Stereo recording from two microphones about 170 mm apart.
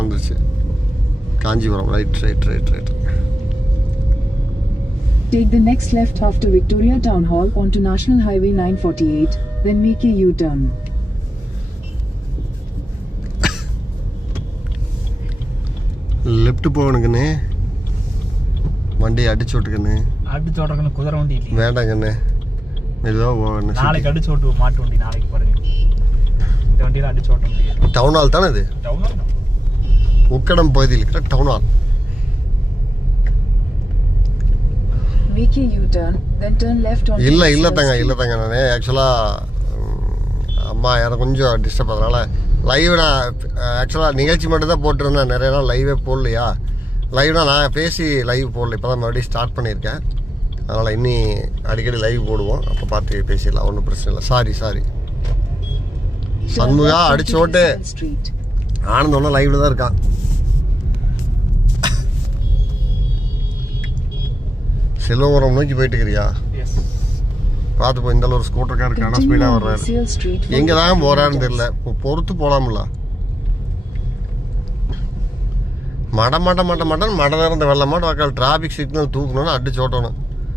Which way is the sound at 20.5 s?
10° right (ahead or behind).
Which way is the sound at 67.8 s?
15° right (ahead or behind).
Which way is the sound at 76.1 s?
15° right (ahead or behind).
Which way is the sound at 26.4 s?
20° right (ahead or behind).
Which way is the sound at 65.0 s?
15° right (ahead or behind).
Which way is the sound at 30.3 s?
10° right (ahead or behind).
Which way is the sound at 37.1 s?
5° right (ahead or behind).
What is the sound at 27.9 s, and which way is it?
Speech, 15° right (ahead or behind).